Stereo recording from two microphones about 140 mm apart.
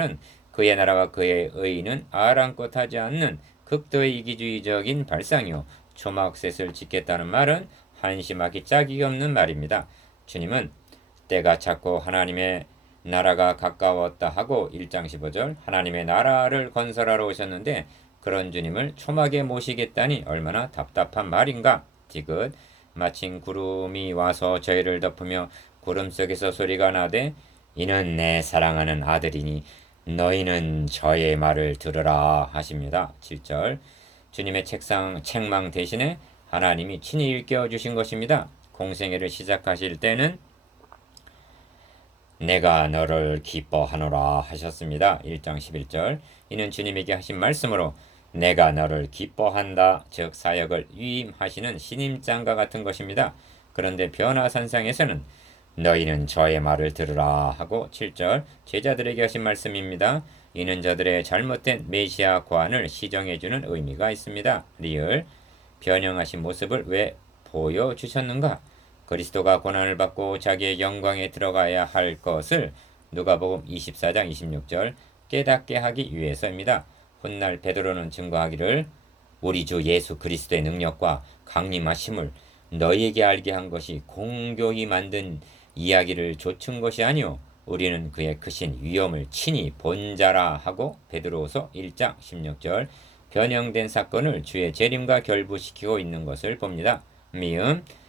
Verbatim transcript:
그의 나라가 그의 의는 아랑곳 하지 않는 극도의 이기주의적인 발상이요 초막셋을 짓겠다는 말은 한심하기 짝이 없는 말입니다. 주님은 때가 찼고 하나님의 나라가 가까웠다 하고 일 장 십오 절 하나님의 나라를 건설하러 오셨는데 그런 주님을 초막에 모시겠다니 얼마나 답답한 말인가. 디귿 마침 구름이 와서 저희를 덮으며 구름 속에서 소리가 나되 이는 내 사랑하는 아들이니 너희는 저의 말을 들으라 하십니다. 칠 절 주님의 책상 책망 대신에 하나님이 친히 일깨워 주신 것입니다. 공생애를 시작하실 때는 내가 너를 기뻐하노라 하셨습니다. 일 장 십일 절 이는 주님에게 하신 말씀으로 내가 너를 기뻐한다, 즉 사역을 위임하시는 신임장과 같은 것입니다. 그런데 변화산상에서는 너희는 저의 말을 들으라 하고 칠 절 제자들에게 하신 말씀입니다. 이는 저들의 잘못된 메시아 고안을 시정해주는 의미가 있습니다. 리을 변형하신 모습을 왜 보여주셨는가? 그리스도가 고난을 받고 자기의 영광에 들어가야 할 것을 누가복음 이십사 장 이십육 절 깨닫게 하기 위해서입니다. 훗날 베드로는 증거하기를 우리 주 예수 그리스도의 능력과 강림하심을 너희에게 알게 한 것이 공교히 만든 이야기를 조춘 것이 아니오 우리는 그의 크신 위엄을 친히 본 자라 하고 베드로후서 일 장 십육 절 변형된 사건을 주의 재림과 결부시키고 있는 것을 봅니다. 미음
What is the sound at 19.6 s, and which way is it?
Speech, 45° left (ahead or behind).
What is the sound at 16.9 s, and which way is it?
Speech, 45° left (ahead or behind).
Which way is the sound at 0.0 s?
45° left (ahead or behind).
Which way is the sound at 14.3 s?
50° right (ahead or behind).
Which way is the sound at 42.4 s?
50° left (ahead or behind).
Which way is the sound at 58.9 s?
45° left (ahead or behind).